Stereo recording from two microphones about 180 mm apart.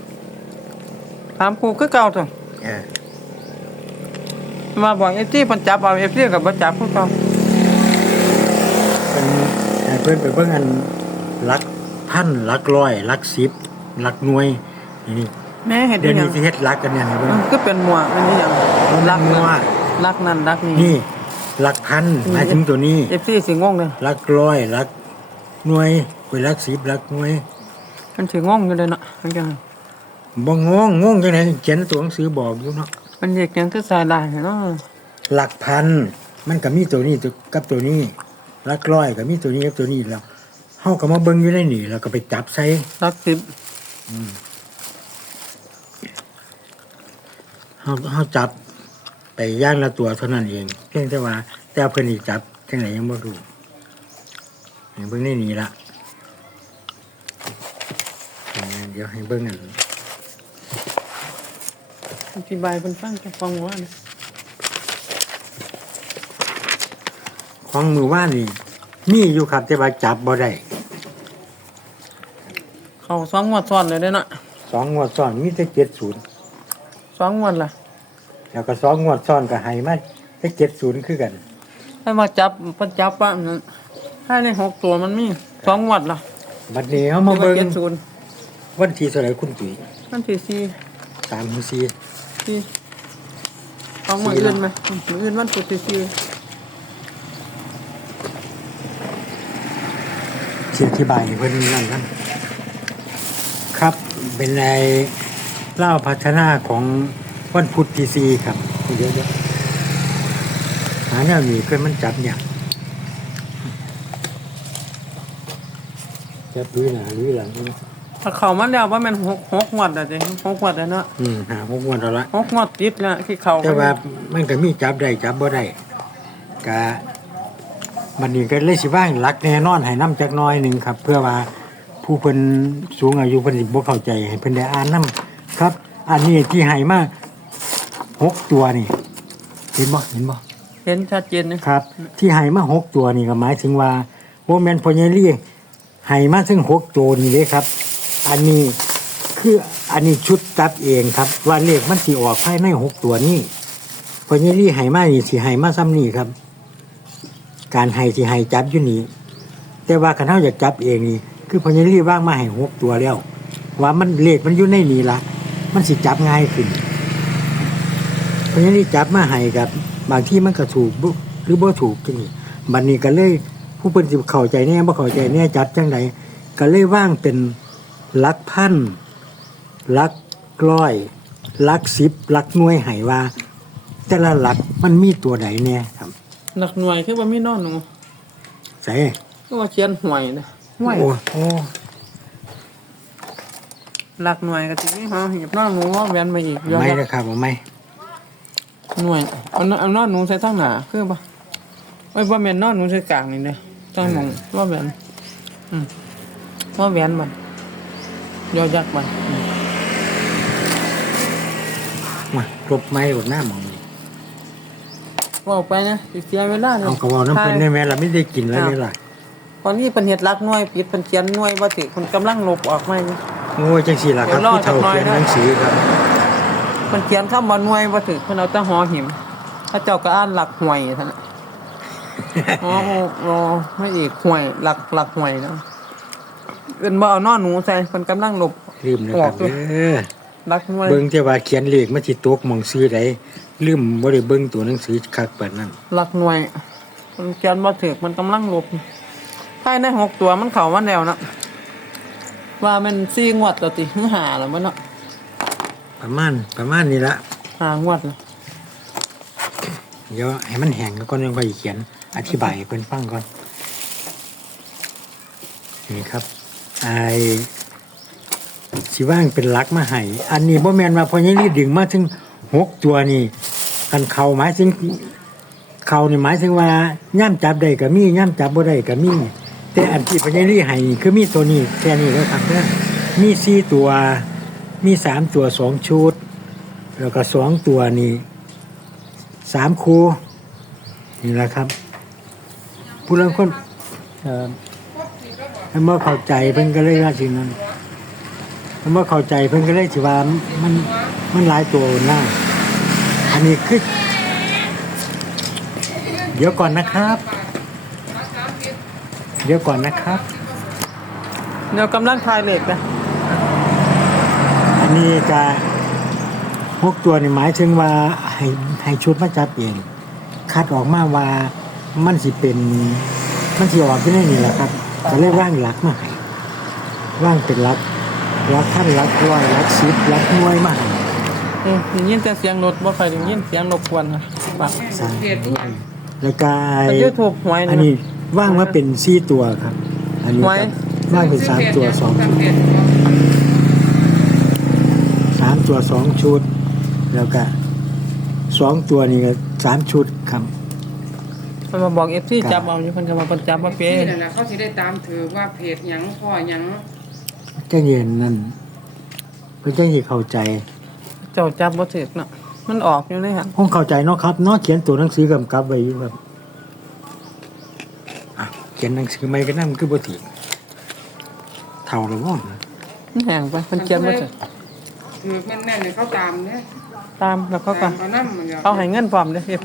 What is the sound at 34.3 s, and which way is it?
Speech, 20° left (ahead or behind).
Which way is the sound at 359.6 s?
25° right (ahead or behind).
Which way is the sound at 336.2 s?
15° right (ahead or behind).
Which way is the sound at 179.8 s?
10° right (ahead or behind).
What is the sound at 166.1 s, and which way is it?
Speech, 15° right (ahead or behind).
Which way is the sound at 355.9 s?
65° left (ahead or behind).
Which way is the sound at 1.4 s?
5° left (ahead or behind).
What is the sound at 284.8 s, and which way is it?
Speech, 10° right (ahead or behind).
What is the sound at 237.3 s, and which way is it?
Speech, 10° right (ahead or behind).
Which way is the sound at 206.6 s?
30° right (ahead or behind).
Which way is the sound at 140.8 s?
10° right (ahead or behind).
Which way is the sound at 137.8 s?
10° right (ahead or behind).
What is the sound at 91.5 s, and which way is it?
Speech, 25° left (ahead or behind).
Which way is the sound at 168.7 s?
15° right (ahead or behind).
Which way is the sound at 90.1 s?
10° right (ahead or behind).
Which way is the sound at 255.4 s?
25° right (ahead or behind).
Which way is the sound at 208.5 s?
30° right (ahead or behind).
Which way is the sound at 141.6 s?
15° right (ahead or behind).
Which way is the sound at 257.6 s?
25° right (ahead or behind).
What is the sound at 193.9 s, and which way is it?
Speech, 15° right (ahead or behind).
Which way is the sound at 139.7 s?
20° right (ahead or behind).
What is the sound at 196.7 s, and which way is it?
Speech, centre (ahead or behind).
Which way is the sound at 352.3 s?
35° right (ahead or behind).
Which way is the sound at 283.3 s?
10° right (ahead or behind).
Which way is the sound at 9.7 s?
10° right (ahead or behind).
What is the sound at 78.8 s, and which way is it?
Speech, centre (ahead or behind).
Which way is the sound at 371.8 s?
5° right (ahead or behind).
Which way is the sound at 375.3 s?
65° left (ahead or behind).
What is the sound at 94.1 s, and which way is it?
Speech, 25° right (ahead or behind).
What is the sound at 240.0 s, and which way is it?
Speech, 20° right (ahead or behind).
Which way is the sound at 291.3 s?
15° right (ahead or behind).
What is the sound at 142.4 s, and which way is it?
Speech, 15° right (ahead or behind).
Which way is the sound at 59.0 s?
10° right (ahead or behind).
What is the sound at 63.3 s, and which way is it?
Crumpling, centre (ahead or behind).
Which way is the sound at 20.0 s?
20° left (ahead or behind).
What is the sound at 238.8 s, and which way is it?
Speech, centre (ahead or behind).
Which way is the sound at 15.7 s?
10° right (ahead or behind).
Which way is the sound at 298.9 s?
10° right (ahead or behind).